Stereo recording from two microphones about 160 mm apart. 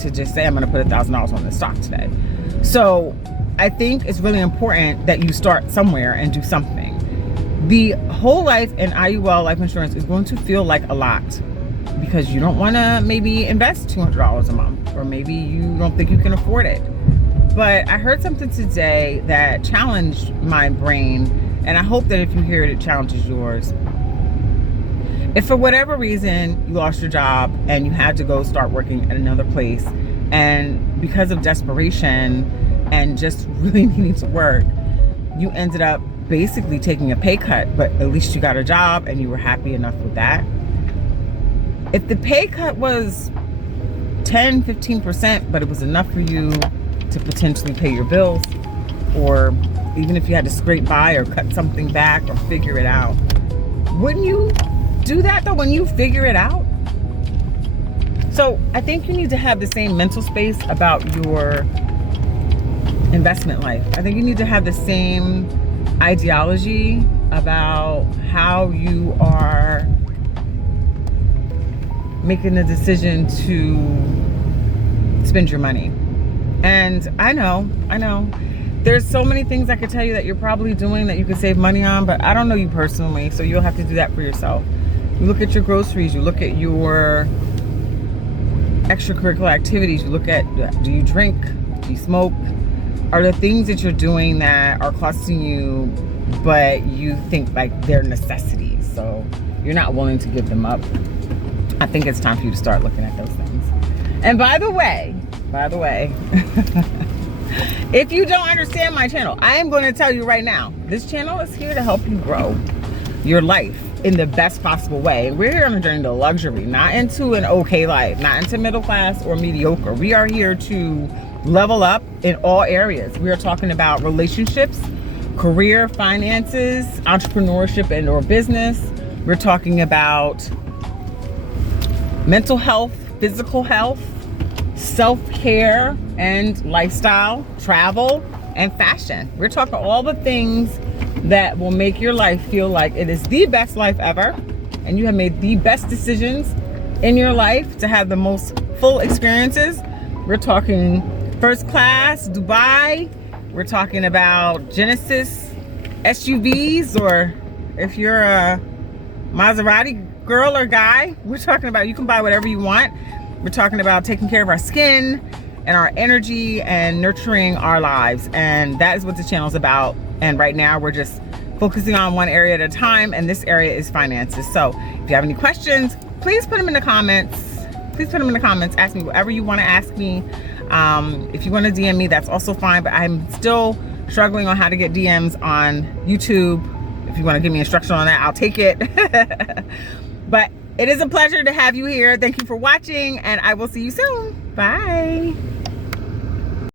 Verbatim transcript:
to just say I'm going to put a thousand dollars on the stock today. So I think it's really important that you start somewhere and do something. The whole life and I U L life insurance is going to feel like a lot because you don't want to maybe invest two hundred dollars a month, or maybe you don't think you can afford it. But I heard something today that challenged my brain, and I hope that if you hear it, it challenges yours. If for whatever reason you lost your job and you had to go start working at another place, and because of desperation and just really needing to work, you ended up basically taking a pay cut, but at least you got a job and you were happy enough with that. If the pay cut was ten, fifteen percent, but it was enough for you to potentially pay your bills, or even if you had to scrape by or cut something back or figure it out, wouldn't you do that though when you figure it out? So I think you need to have the same mental space about your investment life. I think you need to have the same ideology about how you are making the decision to spend your money. And I know, I know, there's so many things I could tell you that you're probably doing that you could save money on, but I don't know you personally, so you'll have to do that for yourself. You look at your groceries, you look at your extracurricular activities, you look at, do you drink, do you smoke? Are there things that you're doing that are costing you, but you think like they're necessities, so you're not willing to give them up? I think it's time for you to start looking at those things. And by the way, by the way, if you don't understand my channel, I am going to tell you right now, this channel is here to help you grow your life in the best possible way. We're here on a journey to luxury, not into an okay life, not into middle class or mediocre. We are here to level up in all areas. We are talking about relationships, career, finances, entrepreneurship and or business. We're talking about mental health, physical health, self-care and lifestyle, travel and fashion. We're talking all the things that will make your life feel like it is the best life ever, and you have made the best decisions in your life to have the most full experiences. We're talking first class, Dubai. We're talking about Genesis S U Vs, or if you're a Maserati girl or guy, we're talking about you can buy whatever you want. We're talking about taking care of our skin and our energy and nurturing our lives, and that is what the channel is about. And right now we're just focusing on one area at a time, and this area is finances. So if you have any questions, please put them in the comments. Please put them in the comments. Ask me whatever you want to ask me. Um, if you want to D M me, that's also fine, but I'm still struggling on how to get D Ms on YouTube. If you want to give me instruction on that, I'll take it. But it is a pleasure to have you here. Thank you for watching, and I will see you soon. Bye.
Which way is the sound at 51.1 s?
20° left (ahead or behind).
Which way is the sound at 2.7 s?
20° left (ahead or behind).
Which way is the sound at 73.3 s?
55° right (ahead or behind).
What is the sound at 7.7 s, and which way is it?
Speech, 25° left (ahead or behind).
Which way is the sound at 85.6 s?
20° left (ahead or behind).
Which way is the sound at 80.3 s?
20° left (ahead or behind).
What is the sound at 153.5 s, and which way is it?
Speech, 20° left (ahead or behind).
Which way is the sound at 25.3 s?
25° left (ahead or behind).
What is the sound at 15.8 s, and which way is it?
Speech, 20° left (ahead or behind).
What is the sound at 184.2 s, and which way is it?
Speech, 25° left (ahead or behind).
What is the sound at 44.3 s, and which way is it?
Speech, 20° left (ahead or behind).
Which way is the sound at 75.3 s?
25° left (ahead or behind).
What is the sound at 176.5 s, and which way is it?
Speech, 20° left (ahead or behind).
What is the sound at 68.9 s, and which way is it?
Speech, 25° left (ahead or behind).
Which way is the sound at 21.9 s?
20° left (ahead or behind).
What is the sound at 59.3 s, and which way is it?
Speech, 25° left (ahead or behind).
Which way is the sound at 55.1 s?
20° left (ahead or behind).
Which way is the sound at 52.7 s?
25° left (ahead or behind).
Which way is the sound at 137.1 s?
20° left (ahead or behind).